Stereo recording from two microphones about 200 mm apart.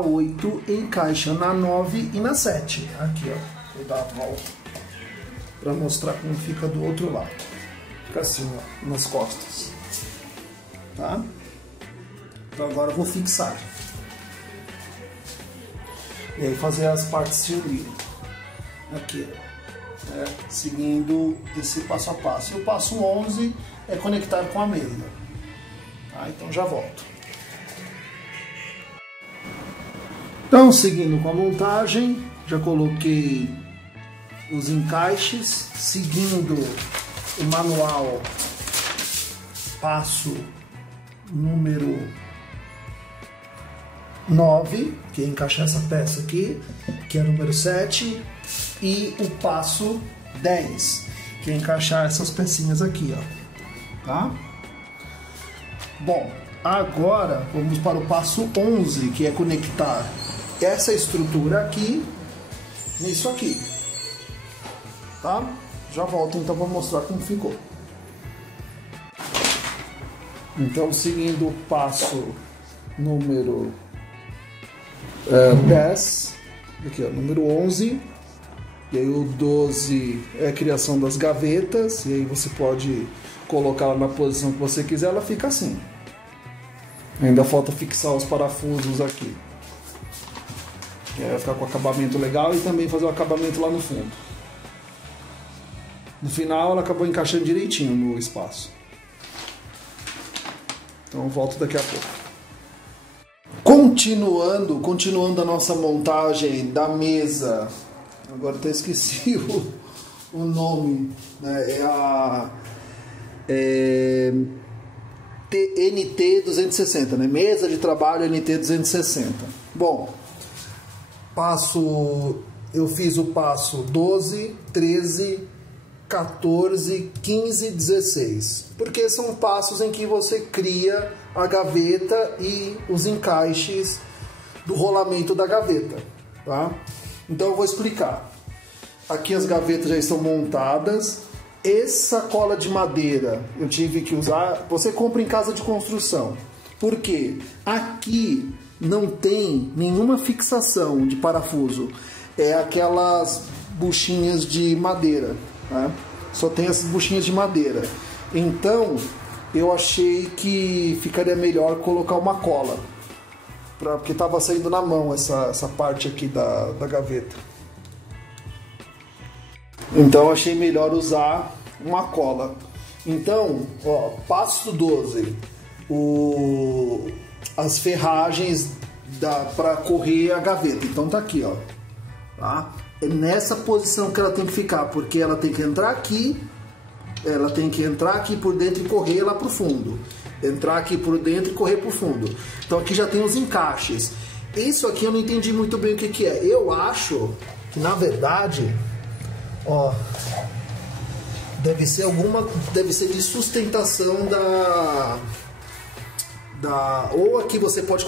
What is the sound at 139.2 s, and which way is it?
Speech, 5° left (ahead or behind).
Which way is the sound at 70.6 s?
5° left (ahead or behind).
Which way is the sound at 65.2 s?
5° left (ahead or behind).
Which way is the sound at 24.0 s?
Centre (ahead or behind).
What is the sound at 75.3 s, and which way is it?
Speech, 10° left (ahead or behind).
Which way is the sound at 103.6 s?
Centre (ahead or behind).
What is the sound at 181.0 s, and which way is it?
Speech, 25° left (ahead or behind).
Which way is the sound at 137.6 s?
15° left (ahead or behind).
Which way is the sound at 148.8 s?
15° left (ahead or behind).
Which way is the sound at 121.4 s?
15° left (ahead or behind).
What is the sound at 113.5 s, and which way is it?
Speech, 5° right (ahead or behind).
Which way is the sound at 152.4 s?
20° left (ahead or behind).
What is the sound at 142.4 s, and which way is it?
Speech, 10° right (ahead or behind).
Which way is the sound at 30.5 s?
Centre (ahead or behind).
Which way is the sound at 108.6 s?
Centre (ahead or behind).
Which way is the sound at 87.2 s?
Centre (ahead or behind).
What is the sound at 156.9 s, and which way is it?
Speech, 5° left (ahead or behind).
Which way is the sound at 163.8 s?
5° left (ahead or behind).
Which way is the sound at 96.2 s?
Centre (ahead or behind).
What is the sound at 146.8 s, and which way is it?
Speech, 10° left (ahead or behind).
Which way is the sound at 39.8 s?
5° right (ahead or behind).